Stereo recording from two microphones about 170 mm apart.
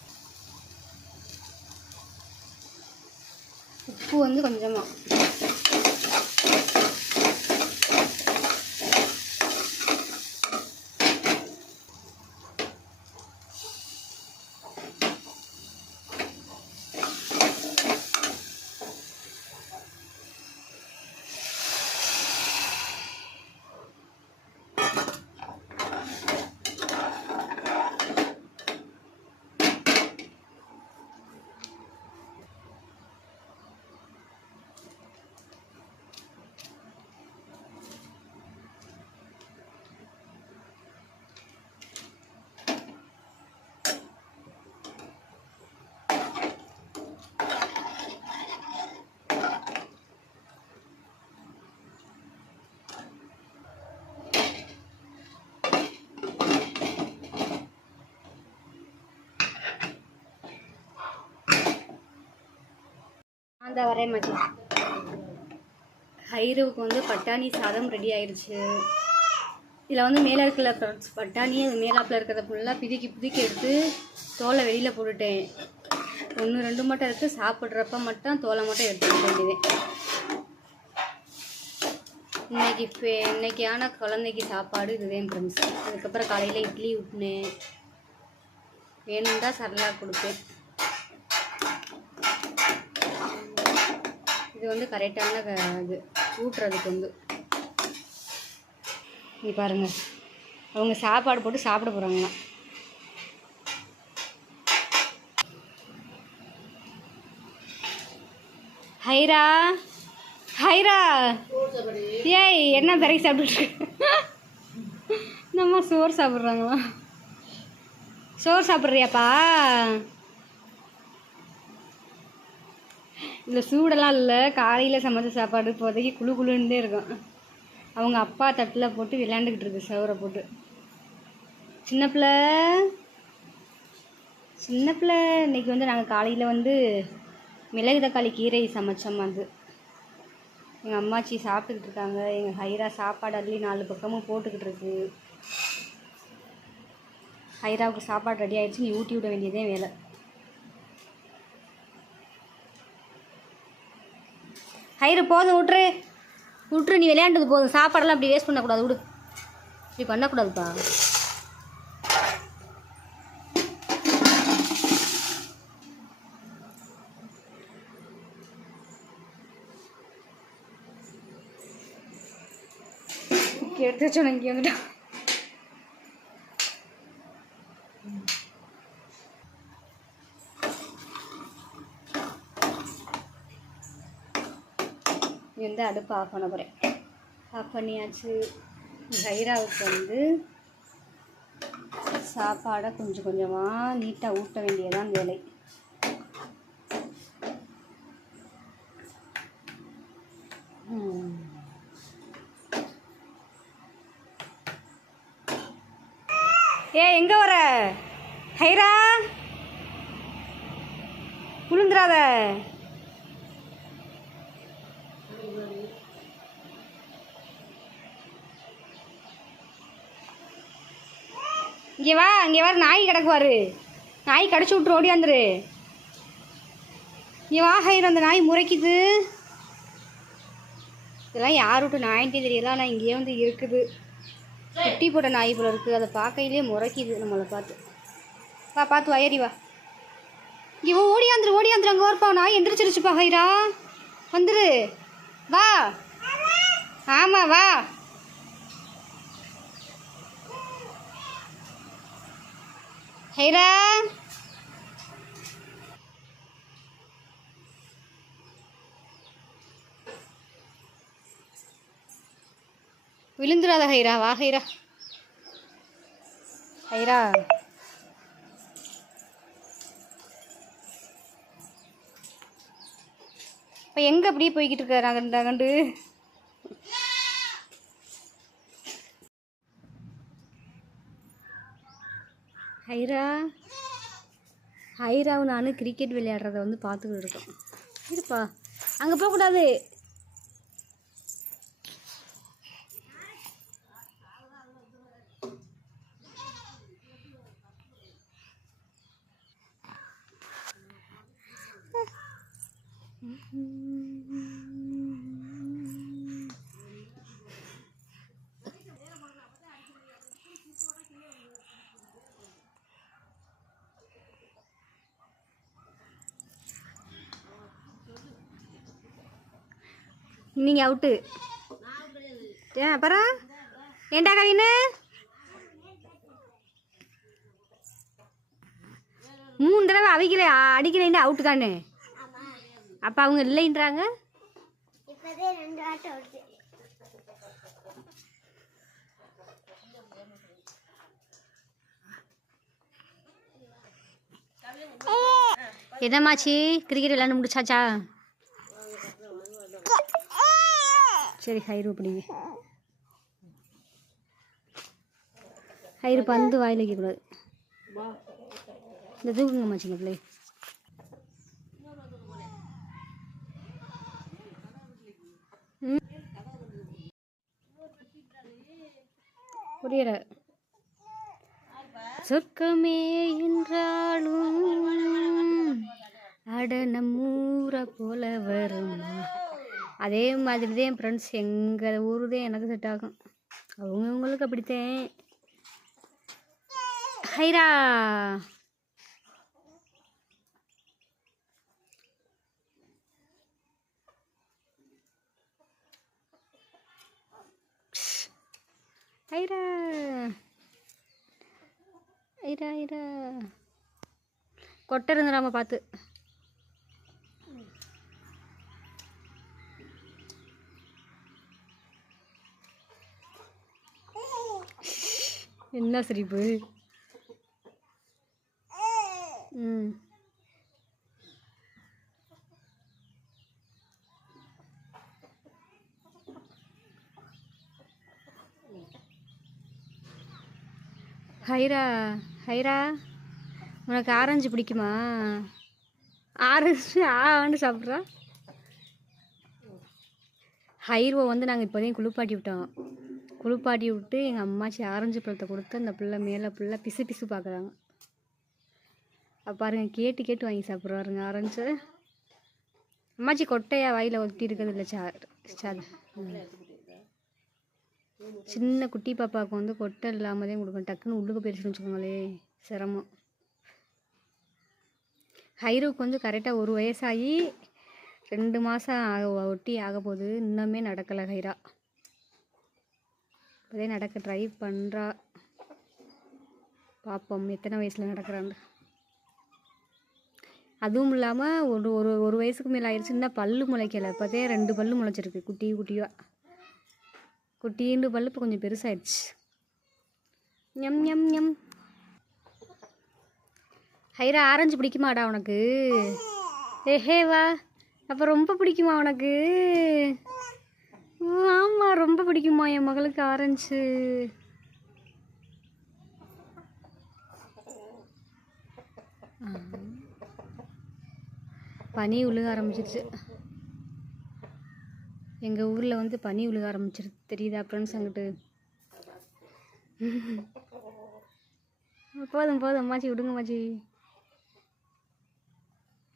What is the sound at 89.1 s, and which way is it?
Speech, 5° right (ahead or behind).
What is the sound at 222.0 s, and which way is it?
A woman's voice, 10° left (ahead or behind).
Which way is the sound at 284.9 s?
20° right (ahead or behind).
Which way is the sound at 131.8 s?
10° left (ahead or behind).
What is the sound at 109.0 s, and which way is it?
Speech, 5° left (ahead or behind).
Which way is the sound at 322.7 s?
15° right (ahead or behind).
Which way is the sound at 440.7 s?
Centre (ahead or behind).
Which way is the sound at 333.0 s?
10° right (ahead or behind).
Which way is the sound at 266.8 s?
5° left (ahead or behind).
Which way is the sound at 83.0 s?
5° right (ahead or behind).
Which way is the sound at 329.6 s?
Centre (ahead or behind).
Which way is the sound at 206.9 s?
5° left (ahead or behind).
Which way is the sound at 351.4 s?
10° right (ahead or behind).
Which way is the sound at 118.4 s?
10° left (ahead or behind).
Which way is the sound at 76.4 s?
5° right (ahead or behind).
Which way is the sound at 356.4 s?
5° right (ahead or behind).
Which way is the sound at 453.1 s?
Centre (ahead or behind).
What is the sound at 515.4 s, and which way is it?
Speech, 5° left (ahead or behind).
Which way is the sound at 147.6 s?
5° left (ahead or behind).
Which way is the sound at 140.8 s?
5° left (ahead or behind).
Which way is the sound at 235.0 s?
5° left (ahead or behind).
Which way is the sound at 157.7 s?
Centre (ahead or behind).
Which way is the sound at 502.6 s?
5° left (ahead or behind).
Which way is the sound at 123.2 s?
5° left (ahead or behind).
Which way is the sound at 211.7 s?
10° left (ahead or behind).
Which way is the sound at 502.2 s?
5° left (ahead or behind).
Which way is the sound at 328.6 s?
50° right (ahead or behind).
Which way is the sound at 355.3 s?
15° right (ahead or behind).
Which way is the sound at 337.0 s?
10° right (ahead or behind).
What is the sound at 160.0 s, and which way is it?
A woman's voice, centre (ahead or behind).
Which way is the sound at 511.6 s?
5° left (ahead or behind).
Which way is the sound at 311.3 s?
50° right (ahead or behind).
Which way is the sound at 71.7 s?
10° right (ahead or behind).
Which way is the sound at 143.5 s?
Centre (ahead or behind).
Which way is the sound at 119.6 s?
10° left (ahead or behind).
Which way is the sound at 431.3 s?
Centre (ahead or behind).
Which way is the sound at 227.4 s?
5° left (ahead or behind).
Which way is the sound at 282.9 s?
5° right (ahead or behind).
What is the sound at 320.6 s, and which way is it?
A woman's voice, 10° right (ahead or behind).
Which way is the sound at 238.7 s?
5° left (ahead or behind).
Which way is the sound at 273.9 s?
5° left (ahead or behind).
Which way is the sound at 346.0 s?
Centre (ahead or behind).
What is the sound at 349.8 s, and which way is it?
Babbling, 50° right (ahead or behind).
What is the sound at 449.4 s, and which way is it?
Speech, 5° right (ahead or behind).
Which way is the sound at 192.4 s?
10° right (ahead or behind).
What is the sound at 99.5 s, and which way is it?
Speech, centre (ahead or behind).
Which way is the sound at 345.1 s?
30° right (ahead or behind).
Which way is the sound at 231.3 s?
10° left (ahead or behind).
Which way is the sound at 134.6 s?
15° left (ahead or behind).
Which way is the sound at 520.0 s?
Centre (ahead or behind).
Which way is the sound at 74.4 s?
10° right (ahead or behind).